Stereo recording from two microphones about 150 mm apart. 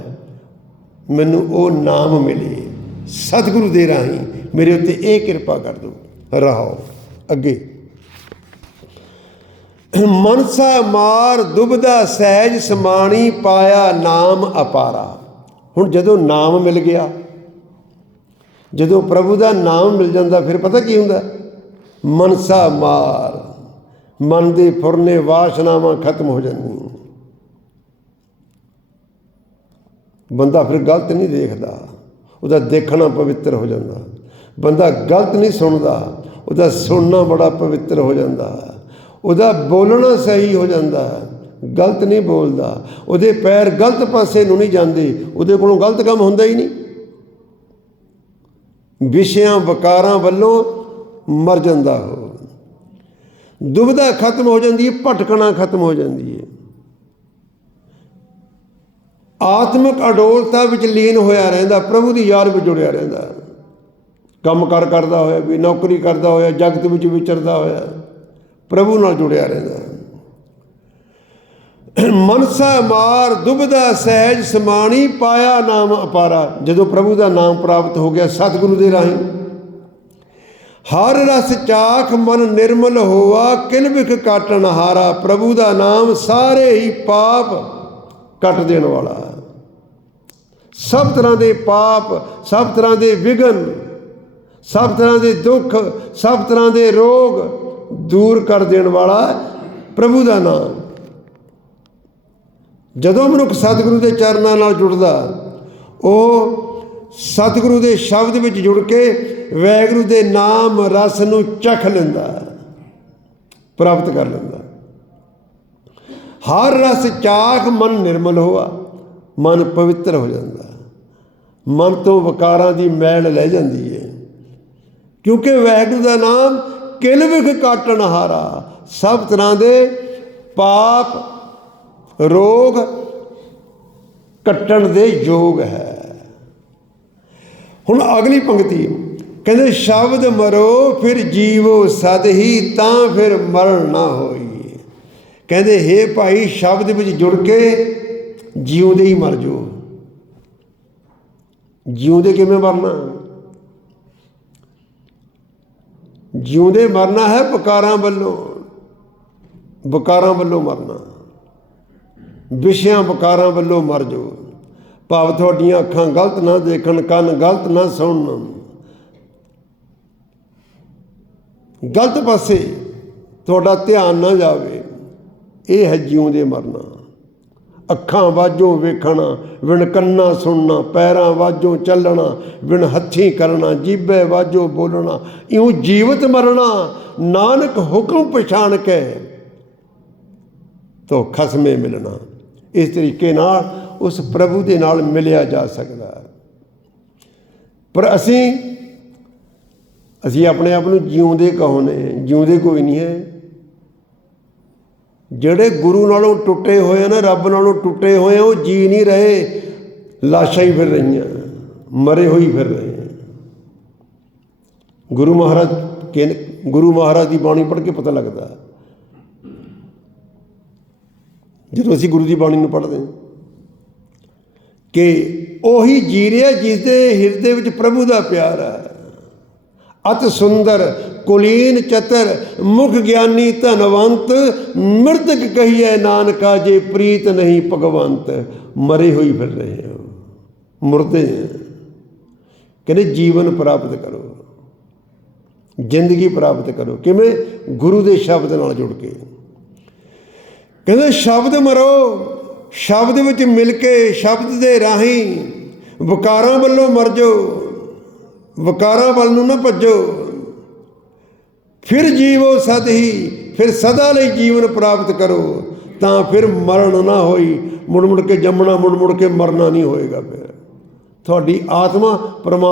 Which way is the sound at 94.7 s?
40° left (ahead or behind).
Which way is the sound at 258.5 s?
50° left (ahead or behind).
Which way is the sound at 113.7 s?
45° left (ahead or behind).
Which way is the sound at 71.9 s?
50° left (ahead or behind).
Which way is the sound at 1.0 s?
45° left (ahead or behind).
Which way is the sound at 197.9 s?
40° left (ahead or behind).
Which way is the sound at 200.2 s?
45° left (ahead or behind).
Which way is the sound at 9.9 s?
45° left (ahead or behind).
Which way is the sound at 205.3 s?
45° left (ahead or behind).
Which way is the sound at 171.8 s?
50° left (ahead or behind).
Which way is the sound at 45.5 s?
40° left (ahead or behind).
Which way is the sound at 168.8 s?
50° left (ahead or behind).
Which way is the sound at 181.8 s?
45° left (ahead or behind).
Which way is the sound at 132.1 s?
45° left (ahead or behind).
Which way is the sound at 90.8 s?
40° left (ahead or behind).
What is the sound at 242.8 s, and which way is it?
A man's voice, 45° left (ahead or behind).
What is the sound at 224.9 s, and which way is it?
A man's voice, 45° left (ahead or behind).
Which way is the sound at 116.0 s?
50° left (ahead or behind).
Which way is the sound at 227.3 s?
50° left (ahead or behind).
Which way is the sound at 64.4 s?
45° left (ahead or behind).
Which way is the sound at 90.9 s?
40° left (ahead or behind).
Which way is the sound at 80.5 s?
45° left (ahead or behind).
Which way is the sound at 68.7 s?
45° left (ahead or behind).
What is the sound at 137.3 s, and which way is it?
A man's voice, 55° left (ahead or behind).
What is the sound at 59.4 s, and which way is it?
A man's voice, 50° left (ahead or behind).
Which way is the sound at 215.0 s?
45° left (ahead or behind).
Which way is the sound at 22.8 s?
45° left (ahead or behind).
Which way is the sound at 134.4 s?
40° left (ahead or behind).